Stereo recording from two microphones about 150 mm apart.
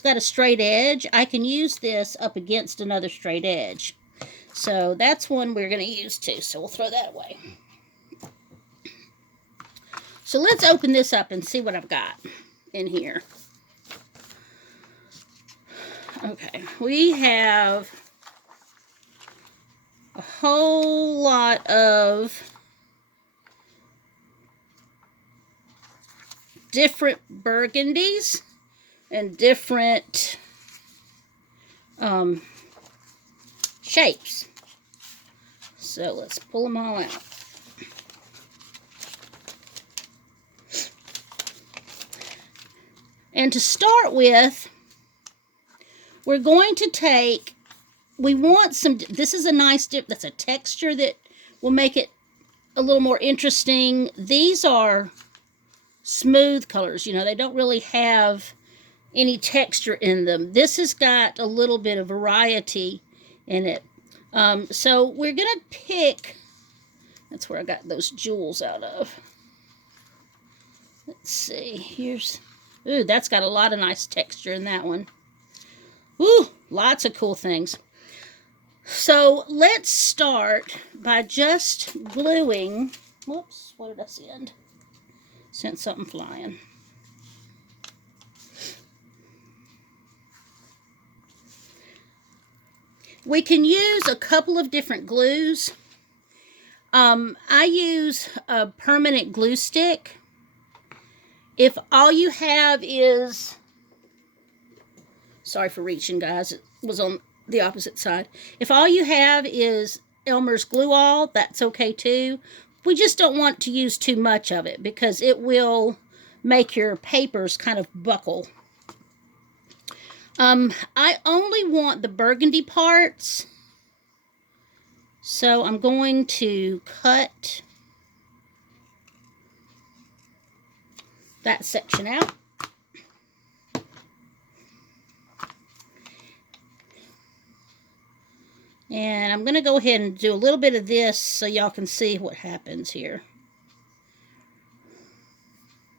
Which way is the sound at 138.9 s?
60° right (ahead or behind).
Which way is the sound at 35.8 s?
65° right (ahead or behind).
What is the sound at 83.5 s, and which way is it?
Speech, 45° right (ahead or behind).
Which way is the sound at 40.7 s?
80° right.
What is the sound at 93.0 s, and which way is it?
A woman's voice, 75° right (ahead or behind).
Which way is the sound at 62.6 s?
60° right (ahead or behind).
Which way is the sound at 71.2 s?
50° right (ahead or behind).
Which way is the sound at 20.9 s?
60° right (ahead or behind).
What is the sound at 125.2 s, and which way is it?
Speech, 55° right (ahead or behind).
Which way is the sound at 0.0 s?
50° right (ahead or behind).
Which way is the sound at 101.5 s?
70° right (ahead or behind).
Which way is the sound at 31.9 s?
70° right (ahead or behind).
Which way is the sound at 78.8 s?
65° right (ahead or behind).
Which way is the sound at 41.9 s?
Centre (ahead or behind).